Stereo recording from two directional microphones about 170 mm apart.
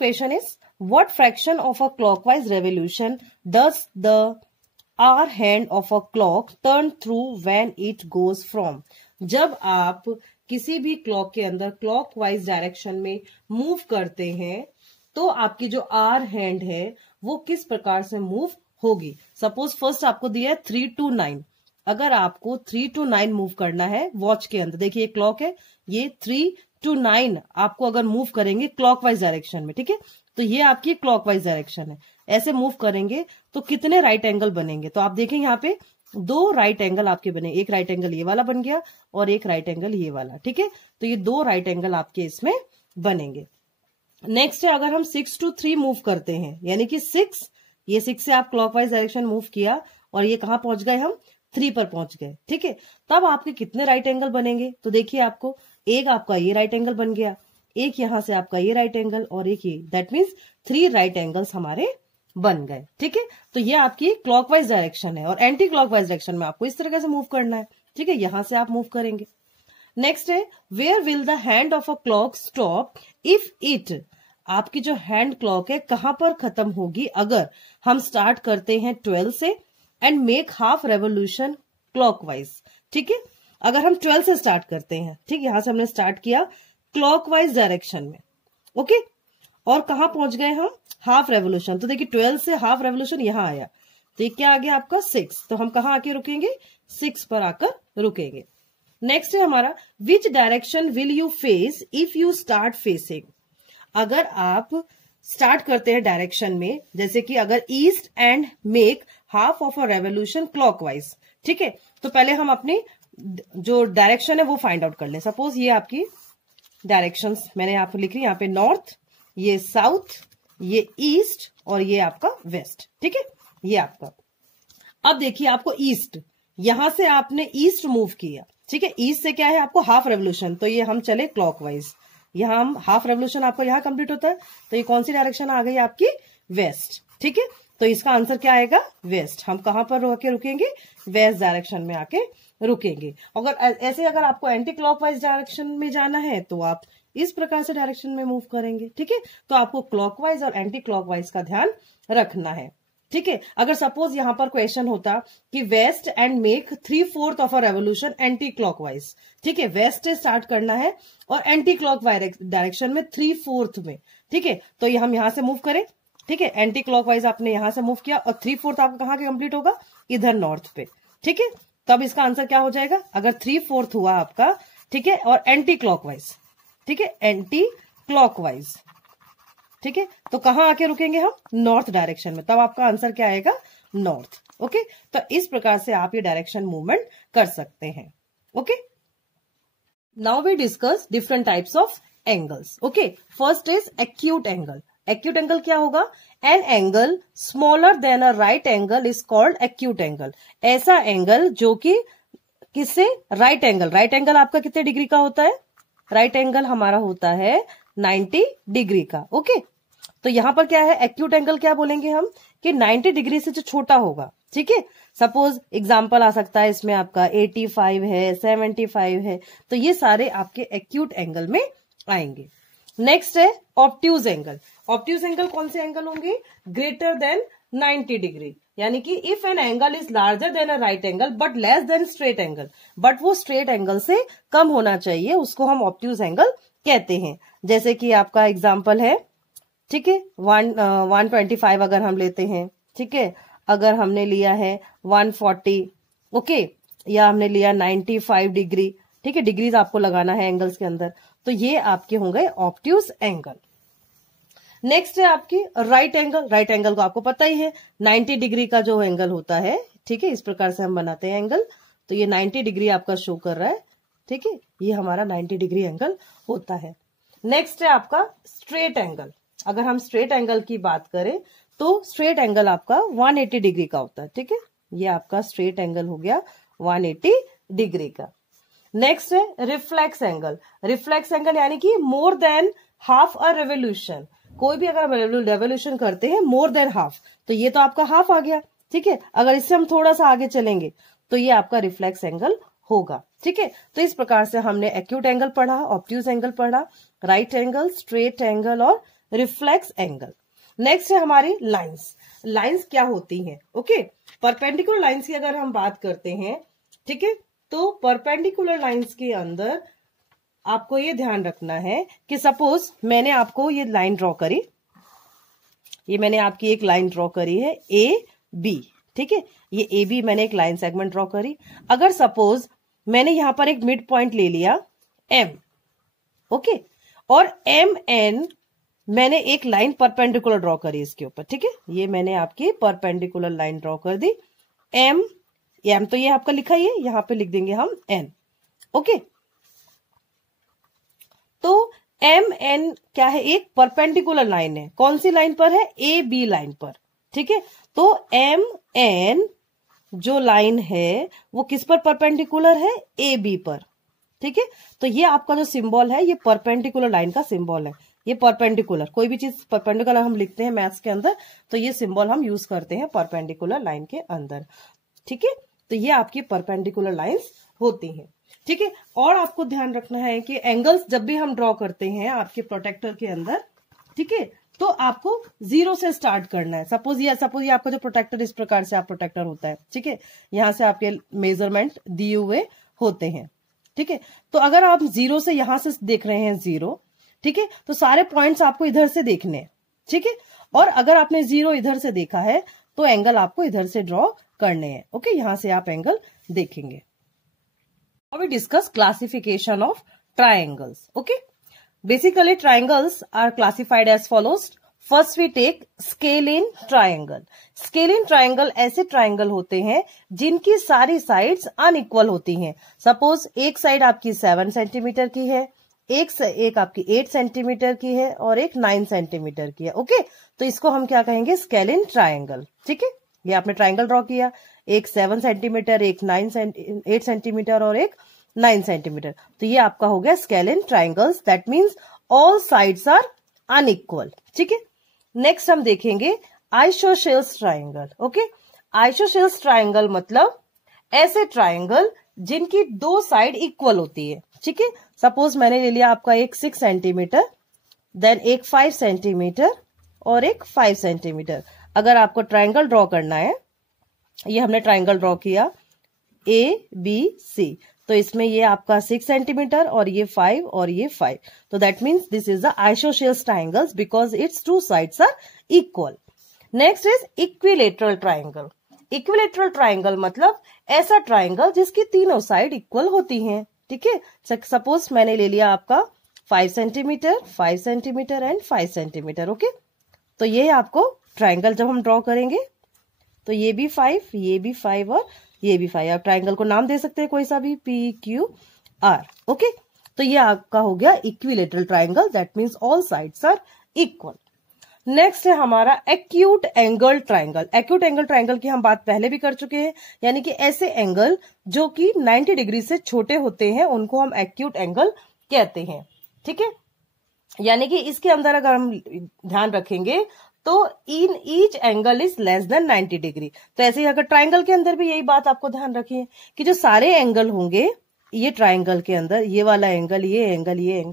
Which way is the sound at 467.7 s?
40° right (ahead or behind).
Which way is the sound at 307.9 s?
35° right (ahead or behind).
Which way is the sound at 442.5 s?
30° right (ahead or behind).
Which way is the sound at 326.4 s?
30° right (ahead or behind).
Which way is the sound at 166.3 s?
40° right (ahead or behind).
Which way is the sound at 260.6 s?
25° right (ahead or behind).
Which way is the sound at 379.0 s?
30° right (ahead or behind).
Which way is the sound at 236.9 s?
30° right (ahead or behind).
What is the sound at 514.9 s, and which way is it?
A woman's voice, 40° right (ahead or behind).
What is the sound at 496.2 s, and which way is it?
Speech, 25° right (ahead or behind).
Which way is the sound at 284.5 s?
30° right (ahead or behind).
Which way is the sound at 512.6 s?
25° right (ahead or behind).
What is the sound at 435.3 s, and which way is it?
A woman's voice, 45° right (ahead or behind).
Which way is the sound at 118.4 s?
35° right (ahead or behind).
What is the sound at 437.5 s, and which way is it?
A woman's voice, 45° right (ahead or behind).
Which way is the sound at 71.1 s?
30° right (ahead or behind).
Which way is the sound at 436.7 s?
25° right (ahead or behind).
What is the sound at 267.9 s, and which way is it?
A woman's voice, 30° right (ahead or behind).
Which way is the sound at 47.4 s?
35° right (ahead or behind).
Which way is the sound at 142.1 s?
35° right (ahead or behind).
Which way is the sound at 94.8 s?
35° right (ahead or behind).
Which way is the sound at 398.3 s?
25° right (ahead or behind).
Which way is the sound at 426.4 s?
25° right (ahead or behind).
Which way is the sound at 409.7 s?
25° right (ahead or behind).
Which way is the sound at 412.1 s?
20° right (ahead or behind).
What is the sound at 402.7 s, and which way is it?
A woman's voice, 25° right (ahead or behind).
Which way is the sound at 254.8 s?
25° right (ahead or behind).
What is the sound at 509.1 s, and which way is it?
A woman's voice, 35° right (ahead or behind).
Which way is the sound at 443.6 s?
25° right (ahead or behind).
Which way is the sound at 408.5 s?
55° right (ahead or behind).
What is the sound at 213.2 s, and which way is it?
A woman's voice, 30° right (ahead or behind).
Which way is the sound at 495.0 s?
30° right (ahead or behind).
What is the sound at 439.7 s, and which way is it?
Speech, 40° right (ahead or behind).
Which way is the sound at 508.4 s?
25° right (ahead or behind).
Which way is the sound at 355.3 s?
35° right (ahead or behind).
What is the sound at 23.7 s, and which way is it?
Speech, 30° right (ahead or behind).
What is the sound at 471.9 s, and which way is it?
Speech, 20° right (ahead or behind).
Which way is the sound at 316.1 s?
30° right (ahead or behind).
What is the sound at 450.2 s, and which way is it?
A woman's voice, 25° right (ahead or behind).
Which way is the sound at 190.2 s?
25° right (ahead or behind).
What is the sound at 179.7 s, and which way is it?
Speech, 35° right (ahead or behind).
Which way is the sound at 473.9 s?
30° right (ahead or behind).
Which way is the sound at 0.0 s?
30° right (ahead or behind).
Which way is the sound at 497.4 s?
30° right (ahead or behind).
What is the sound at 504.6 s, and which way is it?
A woman's voice, 40° right (ahead or behind).